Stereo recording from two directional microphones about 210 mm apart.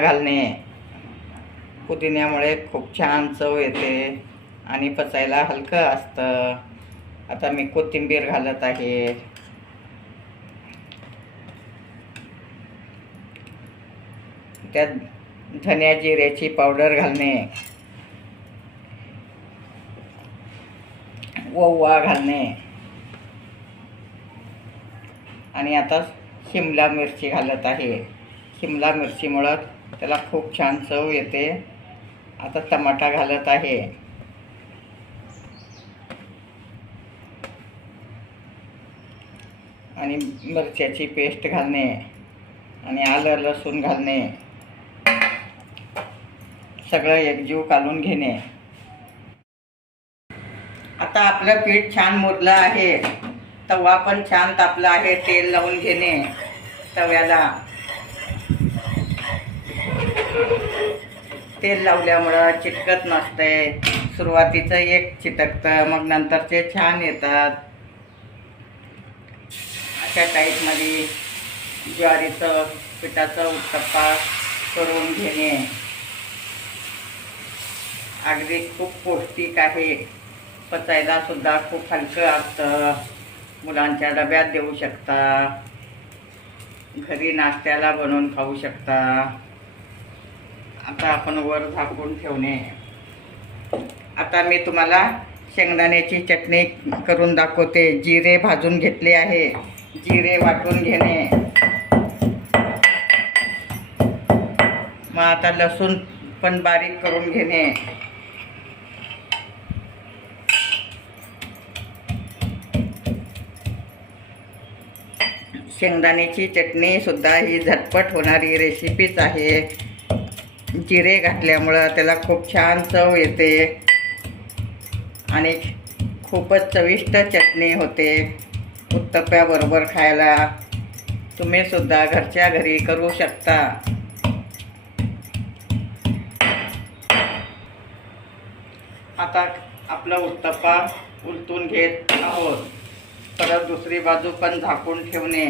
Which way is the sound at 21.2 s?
50° left (ahead or behind).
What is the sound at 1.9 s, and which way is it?
Speech, 50° left (ahead or behind).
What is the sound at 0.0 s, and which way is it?
Speech, 50° left (ahead or behind).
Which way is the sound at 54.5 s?
60° left (ahead or behind).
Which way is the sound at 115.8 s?
65° left (ahead or behind).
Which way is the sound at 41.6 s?
45° left (ahead or behind).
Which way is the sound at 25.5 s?
45° left (ahead or behind).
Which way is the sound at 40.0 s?
45° left (ahead or behind).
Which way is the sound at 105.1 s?
65° left (ahead or behind).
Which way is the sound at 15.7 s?
50° left (ahead or behind).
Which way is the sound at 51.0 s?
60° left (ahead or behind).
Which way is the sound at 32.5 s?
45° left (ahead or behind).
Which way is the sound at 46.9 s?
50° left (ahead or behind).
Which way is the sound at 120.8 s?
60° left (ahead or behind).